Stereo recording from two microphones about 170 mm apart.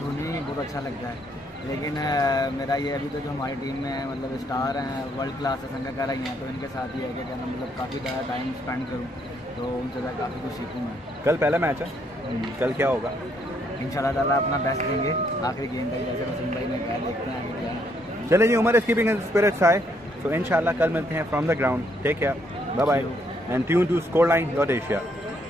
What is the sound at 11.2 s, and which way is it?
A man's voice, 15° right (ahead or behind).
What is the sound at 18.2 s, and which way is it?
Speech, 15° right (ahead or behind).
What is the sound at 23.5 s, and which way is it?
Speech, 15° right (ahead or behind).